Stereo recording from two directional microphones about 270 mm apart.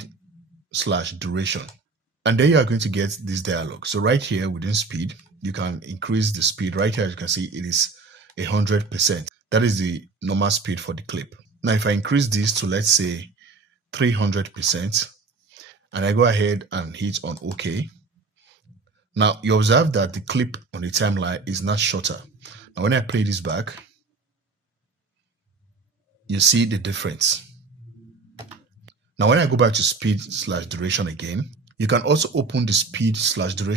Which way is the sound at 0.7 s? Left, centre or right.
Right.